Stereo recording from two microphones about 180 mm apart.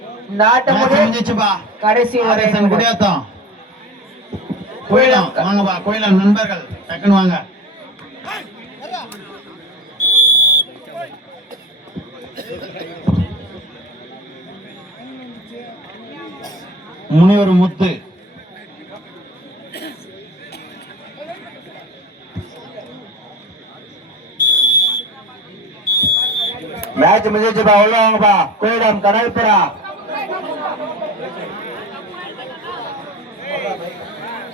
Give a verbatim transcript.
நாட்டை முடிச்சுப்பா கடைசி வரை முடியாதான் கோயிலாம் வாங்கப்பா கோயிலாம் நண்பர்கள் டக்குன்னு வாங்க முனிவர் முத்து மேட்ச் முடிஞ்சிச்சுப்பா உள்ள வாங்கப்பா கோயிலம் கடல்புறா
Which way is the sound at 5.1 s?
25° right (ahead or behind).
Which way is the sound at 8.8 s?
15° left (ahead or behind).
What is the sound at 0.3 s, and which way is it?
A man's voice, 25° right (ahead or behind).